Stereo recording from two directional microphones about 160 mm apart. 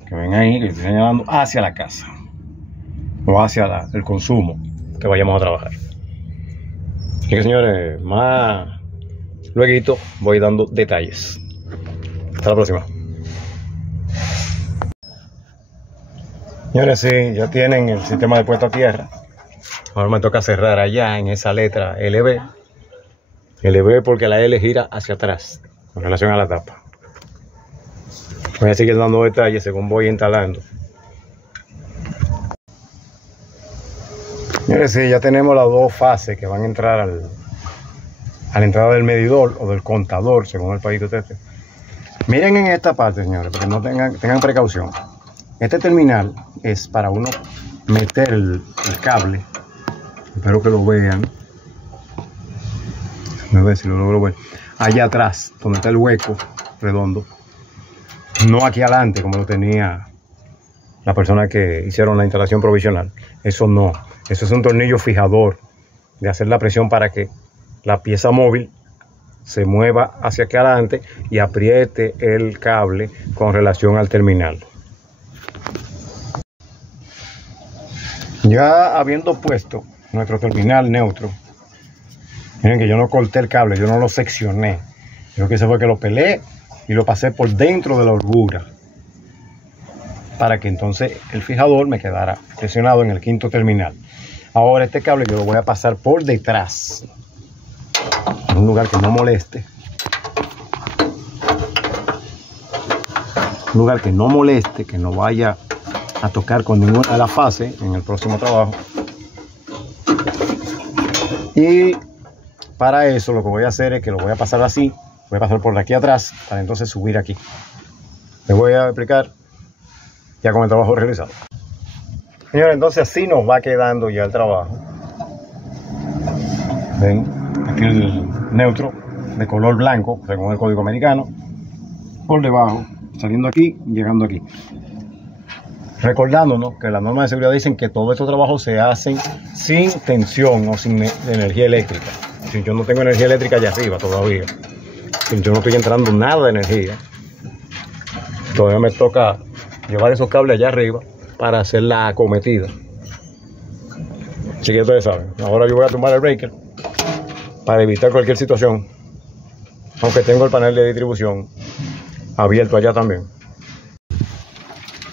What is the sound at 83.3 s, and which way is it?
Speech, 15° right (ahead or behind).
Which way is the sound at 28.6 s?
15° right (ahead or behind).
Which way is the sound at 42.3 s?
Centre (ahead or behind).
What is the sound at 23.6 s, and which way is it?
Speech, 10° right (ahead or behind).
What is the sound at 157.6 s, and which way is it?
Speech, 5° right (ahead or behind).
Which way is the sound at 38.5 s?
10° right (ahead or behind).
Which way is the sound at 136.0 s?
15° right (ahead or behind).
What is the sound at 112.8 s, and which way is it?
Speech, centre (ahead or behind).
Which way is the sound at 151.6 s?
30° right (ahead or behind).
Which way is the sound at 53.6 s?
Centre (ahead or behind).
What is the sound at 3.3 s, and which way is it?
Speech, 20° right (ahead or behind).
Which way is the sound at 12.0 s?
15° right (ahead or behind).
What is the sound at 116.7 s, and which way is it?
Speech, 5° left (ahead or behind).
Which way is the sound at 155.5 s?
25° right (ahead or behind).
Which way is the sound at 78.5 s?
15° right (ahead or behind).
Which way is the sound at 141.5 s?
30° right (ahead or behind).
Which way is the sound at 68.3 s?
15° right (ahead or behind).